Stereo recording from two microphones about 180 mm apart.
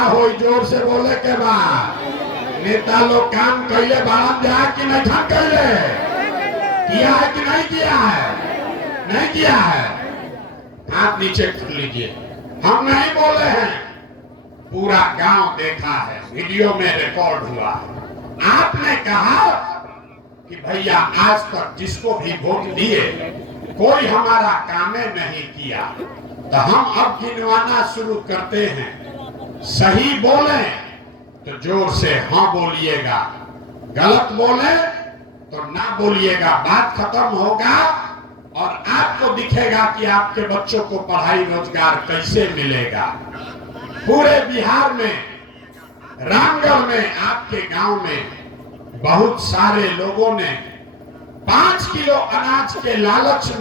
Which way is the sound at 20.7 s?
60° right (ahead or behind).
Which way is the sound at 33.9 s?
60° right (ahead or behind).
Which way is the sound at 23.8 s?
60° right (ahead or behind).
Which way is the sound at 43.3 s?
Centre (ahead or behind).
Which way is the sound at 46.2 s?
60° right (ahead or behind).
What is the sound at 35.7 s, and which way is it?
Speech, 60° right (ahead or behind).